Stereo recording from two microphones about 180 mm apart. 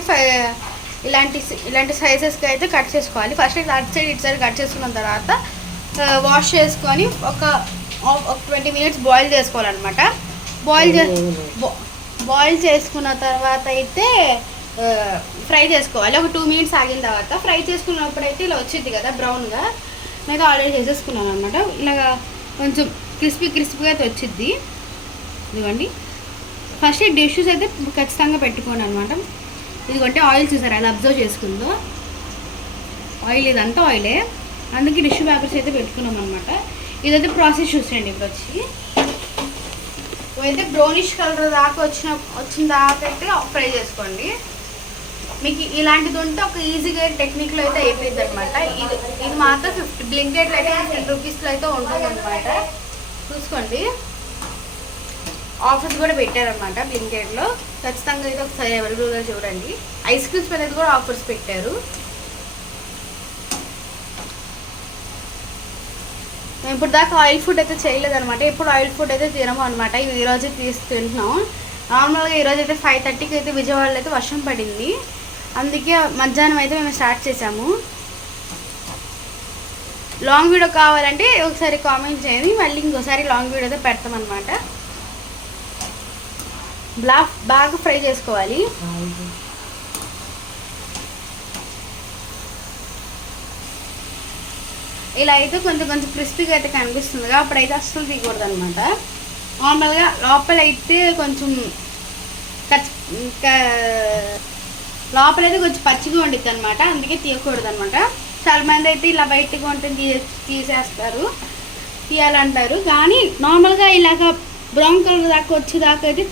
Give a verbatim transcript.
ఇలాంటి ఇలాంటి సైజెస్కి అయితే కట్ చేసుకోవాలి. ఫస్ట్ అయితే అటు సైడ్ ఇటు సైడ్ కట్ చేసుకున్న తర్వాత వాష్ చేసుకొని ఒక ఒక ట్వంటీ మినిట్స్ బాయిల్ చేసుకోవాలన్నమాట. బాయిల్ చే బాయిల్ చేసుకున్న తర్వాత అయితే ఫ్రై చేసుకోవాలి. ఒక టూ మినిట్స్ ఆగిన తర్వాత ఫ్రై చేసుకున్నప్పుడు అయితే ఇలా వచ్చింది కదా బ్రౌన్గా, నేను ఆల్రెడీ చేసేసుకున్నాను అనమాట. ఇలాగా కొంచెం క్రిస్పీ క్రిస్పీగా అయితే వచ్చింది. ఇదిగోండి ఫస్ట్ డిషెస్ అయితే ఖచ్చితంగా పెట్టుకోండి అనమాట. ఇదిగోంటే ఆయిల్ చూసారు అలా అబ్జర్వ్ చేసుకుందో, ఆయిల్ ఇదంతా ఆయిలే, అందుకే టిష్యూ పేపర్స్ అయితే పెట్టుకున్నాం అనమాట. ఇదైతే ప్రాసెస్ చూసేయండి. ఇప్పుడు వచ్చి అయితే బ్రౌనిష్ కలర్ దాకా వచ్చిన వచ్చిన దాకా అయితే ఫ్రై చేసుకోండి. మీకు ఇలాంటిది ఉంటే ఒక ఈజీగా టెక్నిక్లో అయితే అయిపోయింది అనమాట. ఇది ఇది మాత్రం ఫిఫ్టీ బ్లింకెట్లో అయితే ఫిఫ్టీన్ రూపీస్లో అయితే ఉంటుంది అనమాట. చూసుకోండి ఆఫర్స్ కూడా పెట్టారనమాట బ్లింకెట్లో. ఖచ్చితంగా అయితే ఒకసారి అవైలబుల్గా చూడండి. ఐస్ క్రీమ్స్ అనేది కూడా ఆఫర్స్ పెట్టారు. మేము ఇప్పుడు దాకా ఆయిల్ ఫుడ్ అయితే చేయలేదన్నమాట. ఇప్పుడు ఆయిల్ ఫుడ్ అయితే తినము అనమాట. ఇది ఈరోజు తీసుకుంటున్నాం. నార్మల్గా ఈరోజు అయితే ఫైవ్ థర్టీకి అయితే విజయవాడలో అయితే వర్షం పడింది, అందుకే మధ్యాహ్నం అయితే మేము స్టార్ట్ చేసాము. లాంగ్ వీడియో కావాలంటే ఒకసారి కామెంట్ చేయండి, మళ్ళీ ఇంకోసారి లాంగ్ వీడియో అయితే పెడతామన్నమాట. బ్లా బాగా ఫ్రై చేసుకోవాలి. ఇలా అయితే కొంచెం కొంచెం క్రిస్పీగా అయితే కనిపిస్తుందిగా, అప్పుడైతే అస్సలు తీయకూడదు అనమాట. నార్మల్గా లోపలైతే కొంచెం లోపలైతే కొంచెం పచ్చిగా ఉండిద్ది అనమాట, అందుకే తీయకూడదు అనమాట. చాలామంది అయితే ఇలా బయటగా ఉంటుంది తీ తీసేస్తారు తీయాలంటారు, కానీ నార్మల్గా ఇలాగ బ్రౌన్ కలర్ దాకా వచ్చేదాకా అయితే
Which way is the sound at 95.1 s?
20° left (ahead or behind).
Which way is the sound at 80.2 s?
Centre (ahead or behind).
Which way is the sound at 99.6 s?
25° left (ahead or behind).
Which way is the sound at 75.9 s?
20° right (ahead or behind).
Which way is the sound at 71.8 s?
20° left (ahead or behind).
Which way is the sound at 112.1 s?
25° left (ahead or behind).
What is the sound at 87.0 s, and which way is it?
Speech, 20° left (ahead or behind).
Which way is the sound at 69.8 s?
10° left (ahead or behind).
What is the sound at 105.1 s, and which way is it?
A woman's voice, 20° left (ahead or behind).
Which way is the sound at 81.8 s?
15° left (ahead or behind).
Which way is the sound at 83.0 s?
5° right (ahead or behind).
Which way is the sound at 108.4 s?
20° left (ahead or behind).